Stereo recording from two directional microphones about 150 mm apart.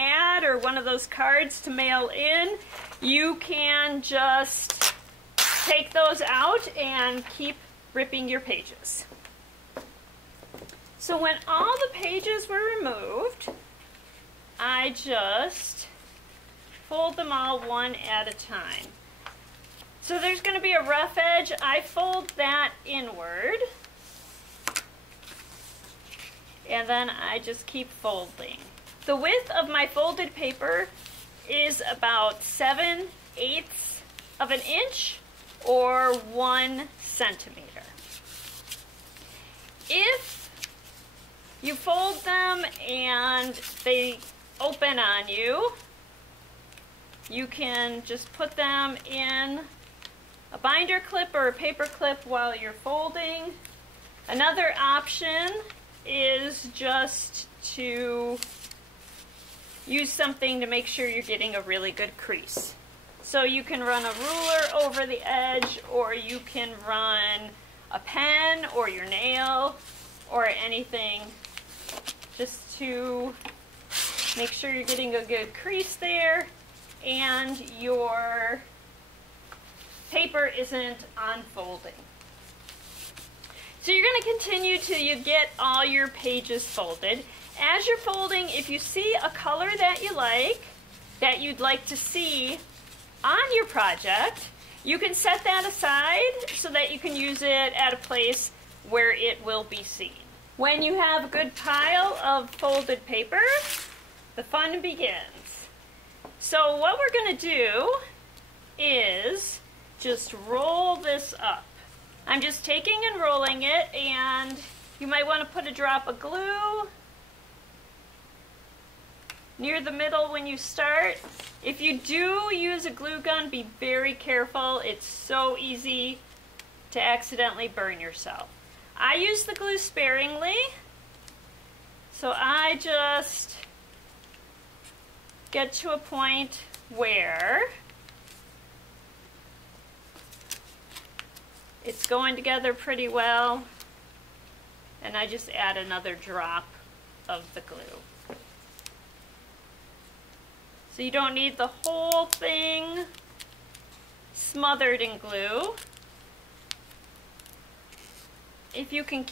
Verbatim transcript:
ad or one of those cards to mail in, you can just take those out and keep ripping your pages. So when all the pages were removed, I just fold them all one at a time. So there's going to be a rough edge. I fold that inward, and then I just keep folding. The width of my folded paper is about seven eighths of an inch or one centimeter. If you fold them and they open on you, you can just put them in a binder clip or a paper clip while you're folding. Another option is just to use something to make sure you're getting a really good crease. So you can run a ruler over the edge, or you can run a pen or your nail or anything just to make sure you're getting a good crease there and your paper isn't unfolding. So you're going to continue till you get all your pages folded. As you're folding, if you see a color that you like, that you'd like to see on your project, you can set that aside so that you can use it at a place where it will be seen. When you have a good pile of folded paper, the fun begins. So what we're going to do is just roll this up. I'm just taking and rolling it, and you might want to put a drop of glue near the middle when you start. If you do use a glue gun, be very careful. It's so easy to accidentally burn yourself. I use the glue sparingly, so I just get to a point where it's going together pretty well, and I just add another drop of the glue. So you don't need the whole thing smothered in glue. If you can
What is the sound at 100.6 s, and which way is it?
A woman's voice, 20° right (ahead or behind).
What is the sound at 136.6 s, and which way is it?
Speech, 10° right (ahead or behind).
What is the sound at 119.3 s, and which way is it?
Speech, 5° right (ahead or behind).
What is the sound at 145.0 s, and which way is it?
Female singing, 10° right (ahead or behind).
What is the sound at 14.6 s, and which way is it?
A woman's voice, 10° right (ahead or behind).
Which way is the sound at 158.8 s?
5° right (ahead or behind).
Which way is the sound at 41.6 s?
5° right (ahead or behind).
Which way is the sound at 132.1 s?
10° right (ahead or behind).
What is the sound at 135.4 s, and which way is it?
Speech, 10° right (ahead or behind).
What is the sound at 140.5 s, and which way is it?
Shuffling cards, centre (ahead or behind).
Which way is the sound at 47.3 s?
10° right (ahead or behind).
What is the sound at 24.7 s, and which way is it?
Typing, centre (ahead or behind).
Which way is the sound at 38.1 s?
Centre (ahead or behind).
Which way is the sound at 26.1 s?
5° right (ahead or behind).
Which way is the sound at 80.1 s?
10° right (ahead or behind).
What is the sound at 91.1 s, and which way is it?
A woman's voice, 10° right (ahead or behind).